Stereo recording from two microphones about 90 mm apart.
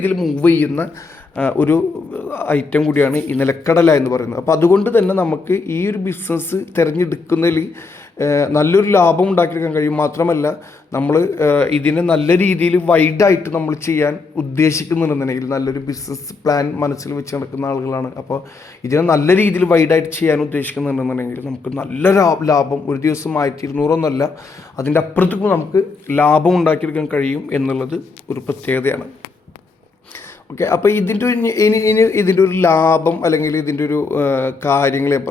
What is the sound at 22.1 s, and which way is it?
Speech, 40° left (ahead or behind).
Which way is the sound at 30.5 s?
30° left (ahead or behind).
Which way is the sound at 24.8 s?
25° left (ahead or behind).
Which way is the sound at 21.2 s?
25° left (ahead or behind).